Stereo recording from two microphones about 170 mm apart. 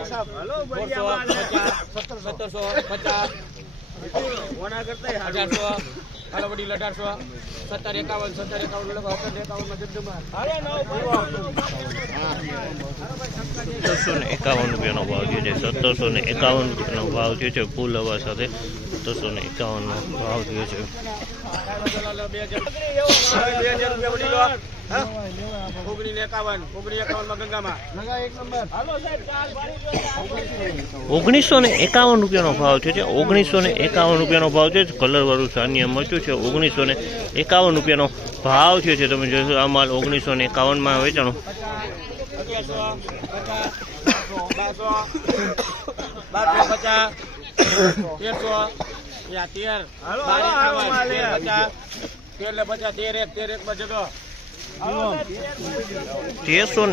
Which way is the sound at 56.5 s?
5° right (ahead or behind).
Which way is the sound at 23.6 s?
15° right (ahead or behind).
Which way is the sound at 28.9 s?
35° left (ahead or behind).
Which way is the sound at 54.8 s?
35° left (ahead or behind).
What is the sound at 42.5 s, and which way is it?
Speech, 45° right (ahead or behind).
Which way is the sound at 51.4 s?
40° right (ahead or behind).